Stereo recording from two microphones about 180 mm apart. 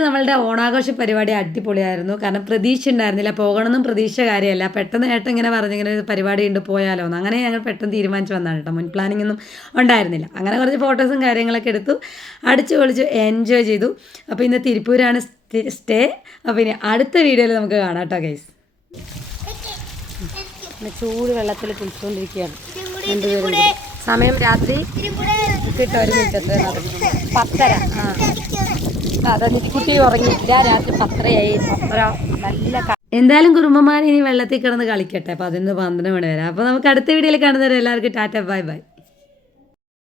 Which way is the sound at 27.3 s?
15° right (ahead or behind).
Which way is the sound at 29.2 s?
20° right (ahead or behind).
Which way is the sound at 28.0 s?
15° right (ahead or behind).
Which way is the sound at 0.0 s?
5° right (ahead or behind).